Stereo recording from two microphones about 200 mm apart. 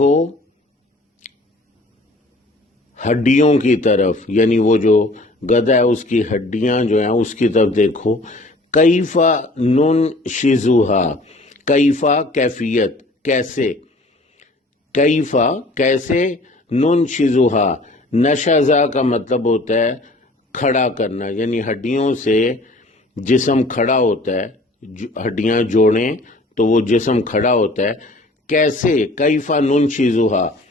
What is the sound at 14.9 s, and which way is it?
A man's voice, 40° left (ahead or behind).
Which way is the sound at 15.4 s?
40° left (ahead or behind).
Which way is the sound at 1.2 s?
40° left (ahead or behind).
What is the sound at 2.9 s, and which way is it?
A man's voice, 35° left (ahead or behind).